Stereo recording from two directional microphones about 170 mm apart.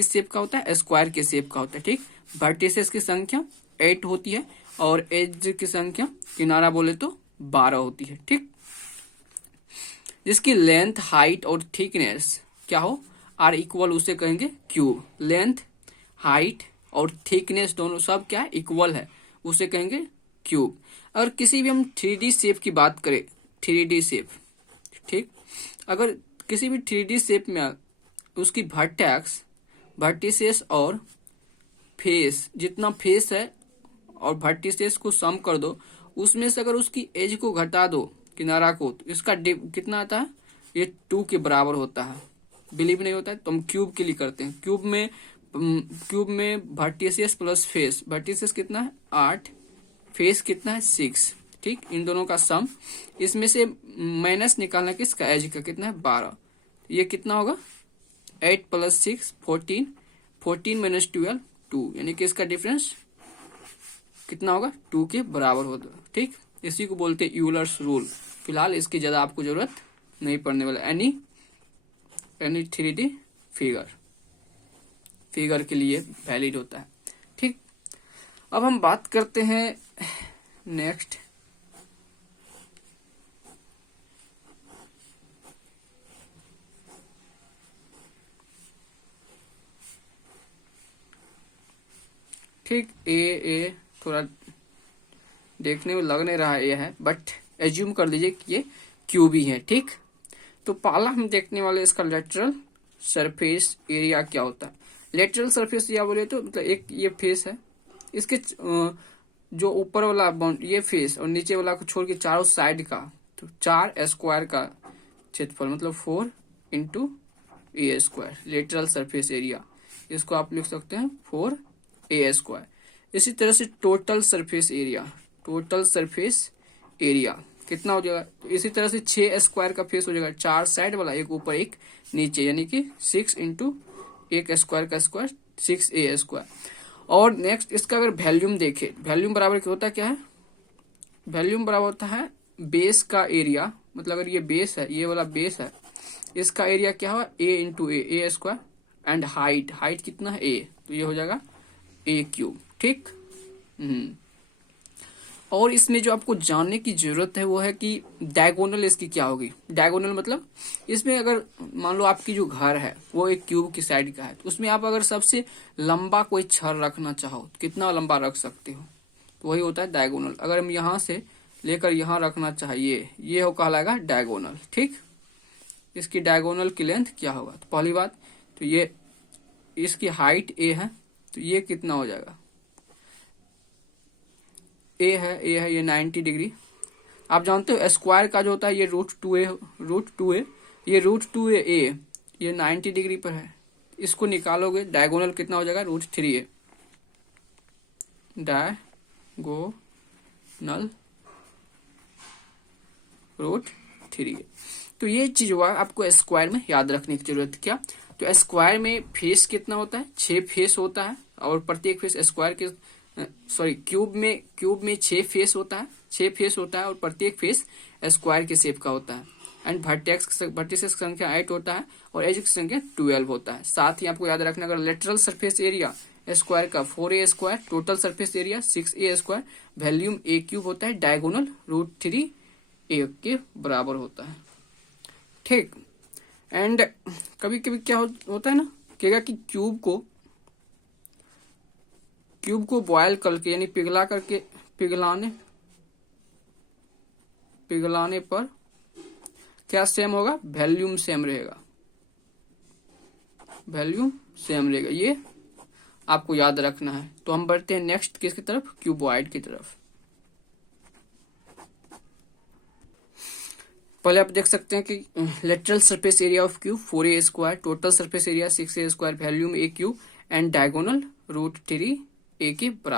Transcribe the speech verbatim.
Shape का होता है, स्क्वायर के शेप का होता है। ठीक, वर्टिसेस की संख्या एट होती है और एज की संख्या किनारा बोले तो बारह होती है। ठीक, जिसकी लेंथ, हाइट और थिकनेस क्या हो, आर इक्वल, उसे कहेंगे क्यूब। लेंथ, हाइट और थिकनेस दोनों सब क्या है, इक्वल है, उसे कहेंगे क्यूब। अगर किसी भी हम थ्री डी शेप की बात करें, थ्री डी शेप, ठीक, अगर किसी भी थ्री डी शेप में उसकी वर्टेक्स, वर्टिसेस और फेस, जितना फेस है और वर्टिसेस को सम कर दो, उसमें से अगर उसकी एज को घटा दो, किनारा को, तो इसका कितना आता है, ये टू के बराबर होता है। बिलीव नहीं होता है तो हम क्यूब के लिए करते हैं। क्यूब में क्यूब में वर्टिसेस प्लस फेस, वर्टिसेस कितना है आठ, फेस कितना है सिक्स। ठीक, इन दोनों का सम, इसमें से माइनस निकालना कि इसका एज का कितना है बारह, ये कितना होगा eight plus six fourteen, fourteen minus twelve to, यानी कि इसका डिफरेंस कितना होगा, टू के बराबर होता है। ठीक, इसी को बोलते हैं यूलर्स रूल। फिलहाल इसकी ज्यादा आपको जरूरत नहीं पड़ने वाला। Any any three D figure figure के लिए वैलिड होता है। ठीक, अब हम बात करते हैं नेक्स्ट ठीक, ए ए थोड़ा देखने में लग नहीं रहा ये है, बट एज्यूम कर लीजिए कि ये क्यूब ही है। ठीक, तो पहला हम देखने वाले इसका लेटरल सरफेस एरिया क्या होता है। लेटरल सरफेस एरिया बोले तो मतलब एक ये फेस है, इसके जो ऊपर वाला ये फेस और नीचे वाला को छोड़ के चारों साइड का, तो चार स्क्वायर का क्षेत्रफल, मतलब फोर इंटू ए स्क्वायर, लेटरल सरफेस एरिया। इसको आप लिख सकते हैं फोर ए स्क्वायर। इसी तरह से total surface area, total surface area कितना हो जाएगा, तो इसी तरह से छह स्क्वायर का फेस हो जाएगा, चार साइड वाला, एक ऊपर एक नीचे, यानी कि सिक्स इंटू एक स्क्वायर का स्क्वायर, सिक्स ए स्क्वायर। और नेक्स्ट इसका अगर वॉल्यूम देखे, वॉल्यूम बराबर क्या होता है, क्या है, वॉल्यूम बराबर होता है बेस का एरिया, मतलब अगर ये बेस है, ये वाला बेस है, इसका एरिया क्या हुआ ए into A, A square, and height, height कितना है ए, तो ये हो जाएगा ए क्यूब। ठीक, हम्म और इसमें जो आपको जानने की जरूरत है वो है कि डायगोनल इसकी क्या होगी। डायगोनल मतलब इसमें अगर मान लो आपकी जो घर है वो एक क्यूब की साइड का है, तो उसमें आप अगर सबसे लंबा कोई छड़ रखना चाहो तो कितना लंबा रख सकते हो, तो वही होता है डायगोनल। अगर हम यहाँ से लेकर यहाँ रखना चाहिए, ये हो कहलाएगा डायगोनल। ठीक, इसकी डायगोनल की लेंथ क्या होगा, तो पहली बात तो ये इसकी हाइट ए है, तो ये कितना हो जाएगा, ए है, ए है ये नाइन्टी डिग्री। आप जानते हो स्क्वायर का जो होता है ये रूट टू ए, रूट टू ए, ये रूट टू ए ए ये नाइन्टी डिग्री पर है, इसको निकालोगे डायगोनल कितना हो जाएगा, रूट थ्री ए, डायगोनल रूट थ्री ए। तो ये चीज हुआ आपको स्क्वायर में याद रखने की जरूरत क्या, तो स्क्वायर में फेस कितना होता है, छह फेस होता है, और प्रत्येक फेस स्क्वायर के सॉरी क्यूब में क्यूब में छह फेस होता है, छह फेस होता है और प्रत्येक फेस स्क्वायर के शेप का होता है। एंड वर्टेक्स वर्टिसेस की संख्या एट होता है और एज की संख्या ट्वेल्व होता है। साथ ही आपको याद रखना अगर लेटरल सरफेस एरिया स्क्वायर का फोर ए square, total surface area six ए स्क्वायर, वॉल्यूम ए क्यूब होता है, डायगोनल रूट थ्री ए के बराबर होता है। ठीक, एंड कभी कभी क्या हो, होता है ना कहेगा कि क्यूब को क्यूब को बॉयल करके यानी पिघला करके पिघलाने पिघलाने पर क्या सेम होगा, वॉल्यूम सेम रहेगा, वॉल्यूम सेम रहेगा, ये आपको याद रखना है। तो हम बढ़ते हैं नेक्स्ट किसकी तरफ, क्यूबॉइड की तरफ। पहले आप देख सकते हैं कि lateral surface area of cube four A square, total surface area six A square, volume A cube and diagonal root three ए के बराबर।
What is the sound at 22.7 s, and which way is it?
Speech, 30° left (ahead or behind).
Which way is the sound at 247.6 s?
25° left (ahead or behind).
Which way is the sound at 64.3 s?
30° left (ahead or behind).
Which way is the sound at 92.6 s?
20° left (ahead or behind).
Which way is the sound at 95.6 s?
20° left (ahead or behind).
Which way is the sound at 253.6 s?
25° left (ahead or behind).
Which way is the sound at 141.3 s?
25° left (ahead or behind).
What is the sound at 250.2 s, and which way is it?
Speech, 25° left (ahead or behind).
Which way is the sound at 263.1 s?
20° left (ahead or behind).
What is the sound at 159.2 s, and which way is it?
Speech, 25° left (ahead or behind).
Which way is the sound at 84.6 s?
20° right (ahead or behind).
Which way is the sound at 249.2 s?
25° left (ahead or behind).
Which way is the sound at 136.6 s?
25° left (ahead or behind).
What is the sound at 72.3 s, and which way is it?
Speech, 25° left (ahead or behind).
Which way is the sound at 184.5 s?
30° left (ahead or behind).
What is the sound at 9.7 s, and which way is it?
Speech, 35° left (ahead or behind).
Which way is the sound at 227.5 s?
25° left (ahead or behind).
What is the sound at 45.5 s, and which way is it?
Speech, 30° left (ahead or behind).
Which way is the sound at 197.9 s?
30° left (ahead or behind).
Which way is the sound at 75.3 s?
30° left (ahead or behind).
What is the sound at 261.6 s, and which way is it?
Writing, 20° right (ahead or behind).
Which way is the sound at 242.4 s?
25° left (ahead or behind).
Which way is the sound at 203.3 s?
25° left (ahead or behind).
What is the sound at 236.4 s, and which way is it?
Speech, 25° left (ahead or behind).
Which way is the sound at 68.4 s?
30° left (ahead or behind).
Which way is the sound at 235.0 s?
25° left (ahead or behind).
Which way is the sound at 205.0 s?
30° left (ahead or behind).